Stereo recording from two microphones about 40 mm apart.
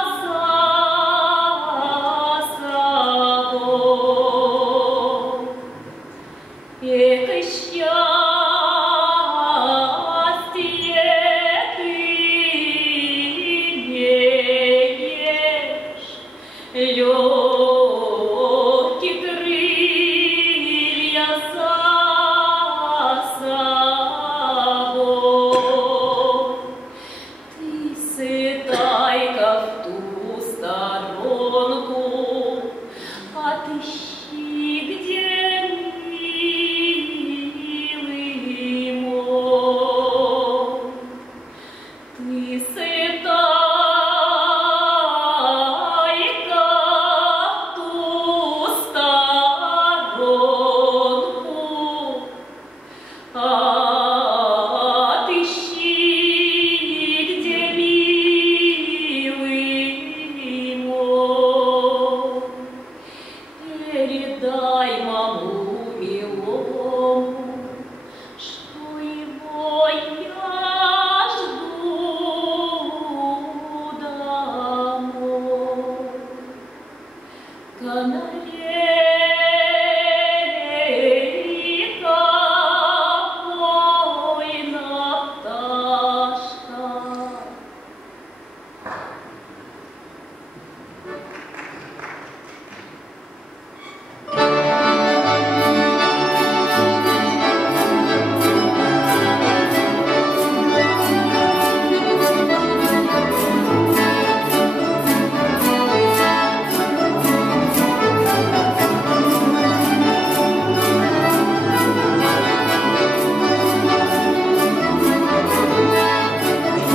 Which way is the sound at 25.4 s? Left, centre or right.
Right.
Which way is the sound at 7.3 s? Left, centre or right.
Centre.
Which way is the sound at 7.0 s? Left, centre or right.
Centre.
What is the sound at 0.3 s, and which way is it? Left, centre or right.
Music, centre.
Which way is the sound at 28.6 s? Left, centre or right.
Centre.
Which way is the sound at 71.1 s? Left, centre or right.
Centre.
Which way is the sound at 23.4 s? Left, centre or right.
Centre.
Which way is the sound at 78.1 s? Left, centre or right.
Centre.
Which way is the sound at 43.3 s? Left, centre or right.
Centre.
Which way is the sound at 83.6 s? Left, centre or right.
Centre.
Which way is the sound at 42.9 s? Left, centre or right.
Centre.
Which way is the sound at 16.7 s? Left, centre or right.
Centre.